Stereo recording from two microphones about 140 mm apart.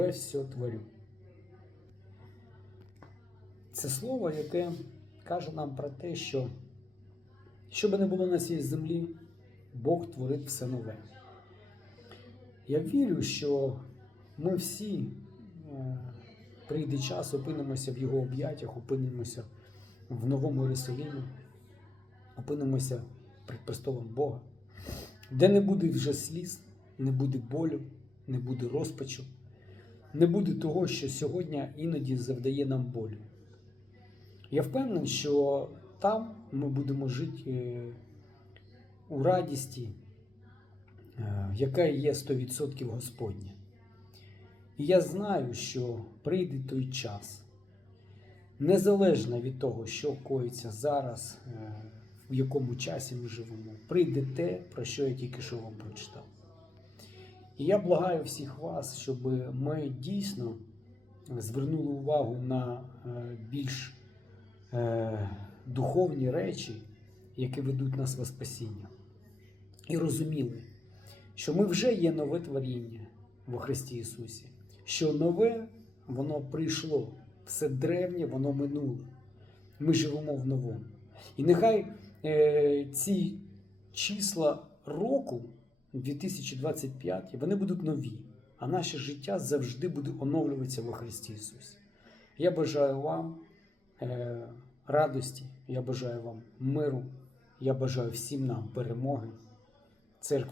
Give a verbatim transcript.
Я все творю. Це слово, яке каже нам про те, що що би не було на цій землі, Бог творить все нове. Я вірю, що ми всі, прийде час, опинимося в Його об'яттях, опинимося в новому Єрусалимі, опинимося перед престолом Бога, де не буде вже сліз, не буде болю, не буде розпачу, не буде того, що сьогодні іноді завдає нам болю. Я впевнений, що там ми будемо жити у радісті, яка є сто відсотків Господня. І я знаю, що прийде той час, незалежно від того, що коїться зараз, в якому часі ми живемо, прийде те, про що я тільки що вам прочитав. І я благаю всіх вас, щоб ми дійсно звернули увагу на більш духовні речі, які ведуть нас во спасіння. І розуміли, що ми вже є нове творіння во Христі Ісусі. Що нове, воно прийшло, все древнє, воно минуло. Ми живемо в новому. І нехай е, ці числа року дві тисячі двадцять п'ятий, вони будуть нові, а наше життя завжди буде оновлюватися во Христі Ісусі. Я бажаю вам е, радості, я бажаю вам миру, я бажаю всім нам перемоги. Церква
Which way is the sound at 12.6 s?
20° left (ahead or behind).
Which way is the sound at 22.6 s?
10° left (ahead or behind).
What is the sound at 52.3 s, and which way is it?
A man's voice, 10° left (ahead or behind).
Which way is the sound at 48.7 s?
10° left (ahead or behind).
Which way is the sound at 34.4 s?
15° left (ahead or behind).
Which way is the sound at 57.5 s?
15° left (ahead or behind).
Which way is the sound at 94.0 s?
15° left (ahead or behind).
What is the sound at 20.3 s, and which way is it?
A man's voice, 20° left (ahead or behind).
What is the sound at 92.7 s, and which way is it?
A man's voice, 20° left (ahead or behind).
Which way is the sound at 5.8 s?
15° left (ahead or behind).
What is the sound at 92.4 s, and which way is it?
Speech, 10° left (ahead or behind).